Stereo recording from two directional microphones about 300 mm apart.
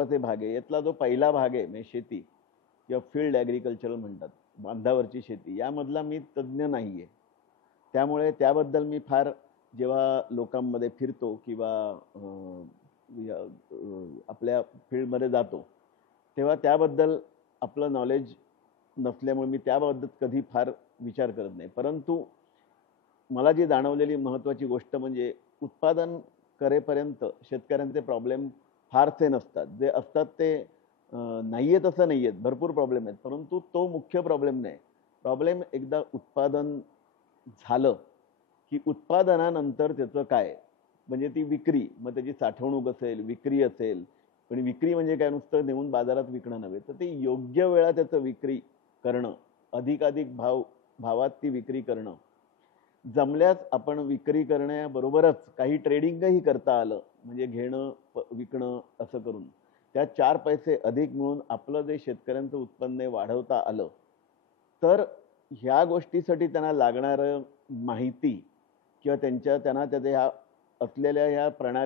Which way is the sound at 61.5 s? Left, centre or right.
Centre.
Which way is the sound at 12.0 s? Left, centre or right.
Centre.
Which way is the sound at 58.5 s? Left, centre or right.
Centre.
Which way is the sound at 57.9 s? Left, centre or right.
Left.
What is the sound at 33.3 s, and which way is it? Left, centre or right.
A man's voice, left.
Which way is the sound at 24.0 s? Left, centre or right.
Centre.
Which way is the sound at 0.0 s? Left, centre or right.
Centre.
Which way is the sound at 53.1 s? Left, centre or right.
Centre.